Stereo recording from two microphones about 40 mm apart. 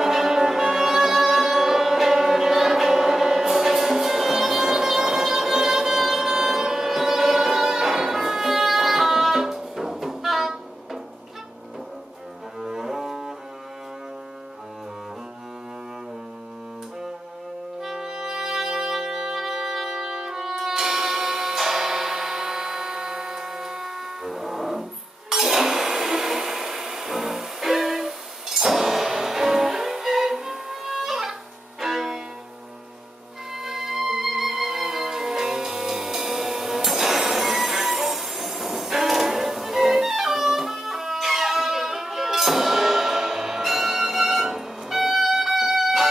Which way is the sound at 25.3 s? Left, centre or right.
Centre.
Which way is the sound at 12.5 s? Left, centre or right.
Centre.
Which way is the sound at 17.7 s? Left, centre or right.
Centre.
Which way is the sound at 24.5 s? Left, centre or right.
Centre.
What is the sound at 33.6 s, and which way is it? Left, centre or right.
Music, centre.